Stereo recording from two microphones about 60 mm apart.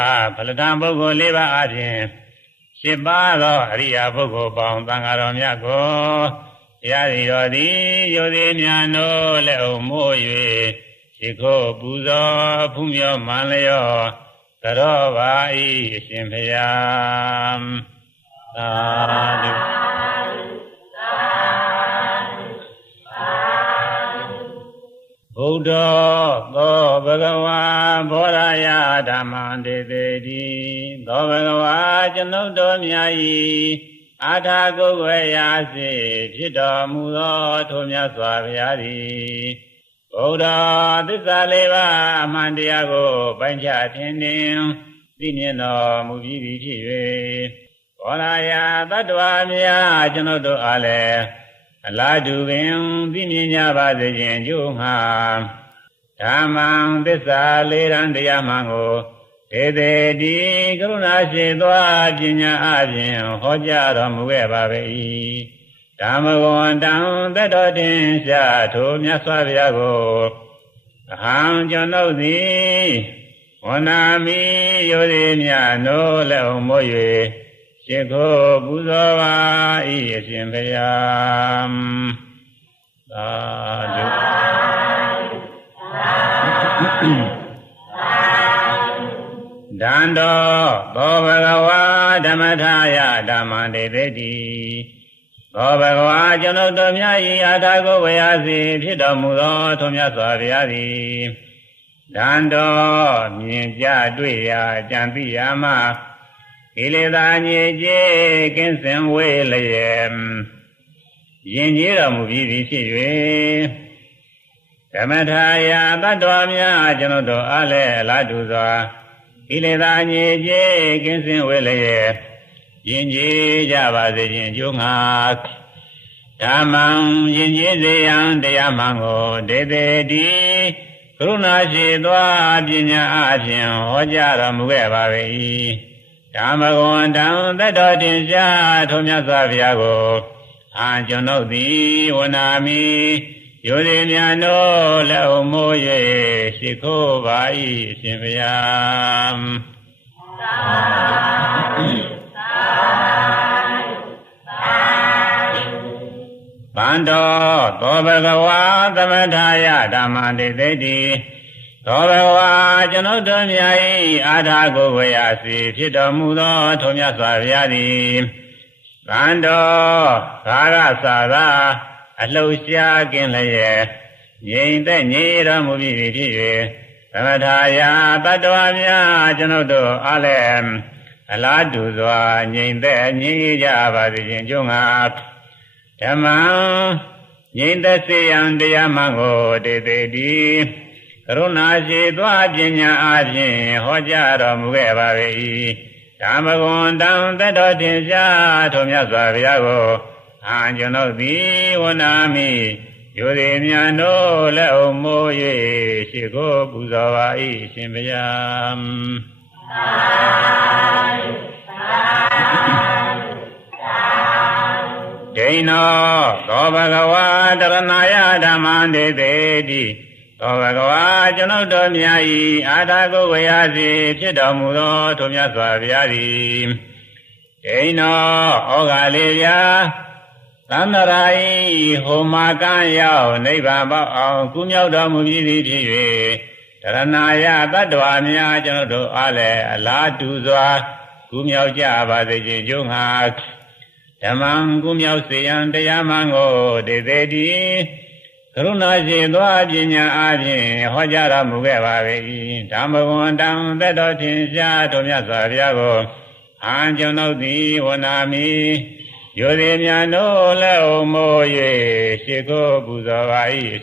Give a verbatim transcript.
ဗလတံပုဂ္ဂိုလ်လေးပါးအပြင်ရှစ်ပါးသောအရိယာပုဂ္ဂိုလ်ပေါင်းသံဃာတော်များကိုတရားစီတော်သည်ယောသည်များနိုးလက်အုံမိုး၍ရှိခိုးပူဇော်ဖူးမြော်မှန်လျောသရောပါ၏အရှင်ဘုရားသာဓုဗုဒ္ဓသောဘဂဝါဘောရယဓမ္မံတေတေတိသောဘဂဝါကျွန်ုပ်တို့များ၏အာထာကုဝေယစေဖြစ်တော်မူသောထိုမြတ်စွာဘုရားသည်ဗုဒ္ဓသစ္စာလေးပါးအမှန်တရားကိုပိုင်းခြားထင်ထင်သိမြင်တော်မူပြီးပြီဖြစ်၍ဘောရယသတ္တဝါများကျွန်ုပ်တို့အားလည်းအလားတူပင်သိမြင်ကြပါစေခြင်းအကျိုးငှာဓမ္မံသစ္စာလေးရန်တရားမှန်ကိုဒေသေတိကရုဏာရှိသောပညာအပြင်ဟောကြားတော်မူခဲ့ပါ၏ဓမ္မဂဝန္တံသတ္တောတင်ရှားထိုမြတ်စွာဘုရားကိုအဟံကျွန်ုပ်သည်ဝန္နာမိယောသည်မြတ်နိုးလက်ုံမိုး၍ရှိခိုးပူဇော်ပါ၏အရှင်ဘုရားသာဓုဒန္တောသောဘဂဝါဓမ္မထာယဓမ္မံတေတေတိသောဘဂဝါကျွန်ုပ်တို့များ၏အာထာကိုဝေယစီဖြစ်တော်မူသောထိုမြတ်စွာဘုရားသည်ဒန္တောမြင်ကြတွေ့ရာကြံသိရာမှာကိလေသာညစ်ကြေးကင်းစင်ဝေးလျက်ယဉ်ကျေးတော်မူပြီးသည်ဖြစ်၍ဓမ္မထာယသတ္တဝါများကျွန်ုပ်တို့အားလည်းအလားတူစွာကိလေသာညစ်ကြေးကင်းစင်ဝေးလျက်ယဉ်ကျေးကြပါစေခြင်းအကျိုးငှာဓမ္မံယဉ်ကျေးစေရန်တရားမှန်ကိုဒေသေတိကရုဏာရှိသောပညာအပြင်ဟောကြားတော်မူခဲ့ပါ၏ဓမ္မဂဝန္တံသတ္တောတင်ရှားထိုမြတ်စွာဘုရားကိုအာကျွန်ုပ်သည်ဝန္နာမိယောသည်များနိုးလက်အုံမိုး၍ရှိခိုးပါ၏အရှင်ဘုရားသာဓုသာဓုဗန္တောသောဘဂဝါသမထာယဓမ္မံတေတေတိသောဘဂဝါကျွန်ုပ်တို့များ၏အာထာကိုဝေယစီဖြစ်တော်မူသောထိုမြတ်စွာဘုရားသည်ဗန္တောကာရသာသာအလှူရှားကင်းလျက်ငြိမ်သက်ငြိမ်တော်မူပြီးဖြစ်၍သမထာယတတ္တဝါများကျွန်ုပ်တို့အားလည်းအလားတူစွာငြိမ်သက်ငြိမ်ကြပါစေခြင်းကြောင့်ငါဓမ္မံငြိမ်သက်စေရန်တရားမှန်ကိုတေတေတိကရုဏာရှိသောပညာအပြင်ဟောကြားတော်မူခဲ့ပါ၏ဓမ္မဂဝန္တံသတ္တောတင်ရှားထိုမြတ်စွာဘုရားကိုအာကျွန်ုပ်သည်ဝန္နာမိယောသည်များနိုးလက်အုံမိုး၍ရှိခိုးပူဇော်ပါ၏အရှင်ဘုရားသာဓုဒိဏောသောဘဂဝါတရဏယဓမ္မံတေတေတိသောဘဂဝါကျွန်ုပ်တို့များ၏အာထာကိုဝေယစီဖြစ်တော်မူသောထိုမြတ်စွာဘုရားသည်ဒိဏောဩဃာလေးပြာသန္တရာဤဟိုမာကံရောက်နိဗ္ဗာန်ပေါအောင်ကုမြောက်တော်မူပြီးသည်ဖြစ်၍တရဏယတတ္တဝါများကျွန်ုပ်တို့အားလည်းအလားတူစွာကုမြောက်ကြပါစေခြင်းကြောင့်ငါဓမ္မံကုမြောက်စေရန်တရားမှန်ကိုဒေသေတိကရုဏာရှိသောပညာအပြင်ဟောကြားတော်မူခဲ့ပါ၏ဓမ္မဂဝန္တံသတ္တောတင်ရှားထိုမြတ်စွာဘုရားကိုအာကျွန်ုပ်သည်ဝန္နာမိယောသည်များနိုးလက်အုံမိုး၍ရှိခိုးပူဇော်ပါ၏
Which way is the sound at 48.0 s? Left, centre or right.
Left.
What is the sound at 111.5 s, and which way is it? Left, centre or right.
Mantra, left.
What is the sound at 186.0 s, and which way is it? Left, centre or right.
Mantra, left.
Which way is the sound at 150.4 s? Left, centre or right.
Left.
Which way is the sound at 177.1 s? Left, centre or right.
Left.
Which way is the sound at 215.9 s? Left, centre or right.
Left.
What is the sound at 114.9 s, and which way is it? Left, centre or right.
Mantra, left.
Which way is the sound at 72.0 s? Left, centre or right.
Left.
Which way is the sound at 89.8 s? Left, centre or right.
Left.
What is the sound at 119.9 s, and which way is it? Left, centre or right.
Mantra, left.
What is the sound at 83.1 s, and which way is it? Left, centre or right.
Chant, left.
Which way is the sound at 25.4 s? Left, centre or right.
Left.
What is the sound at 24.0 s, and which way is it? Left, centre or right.
Chant, left.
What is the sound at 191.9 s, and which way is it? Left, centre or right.
Mantra, left.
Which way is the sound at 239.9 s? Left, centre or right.
Left.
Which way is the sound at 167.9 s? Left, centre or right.
Left.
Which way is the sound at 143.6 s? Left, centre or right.
Left.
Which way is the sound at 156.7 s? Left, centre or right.
Left.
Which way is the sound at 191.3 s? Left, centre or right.
Left.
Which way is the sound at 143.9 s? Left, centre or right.
Left.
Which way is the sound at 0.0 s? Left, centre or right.
Left.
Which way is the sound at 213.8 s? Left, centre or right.
Left.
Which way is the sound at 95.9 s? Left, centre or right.
Left.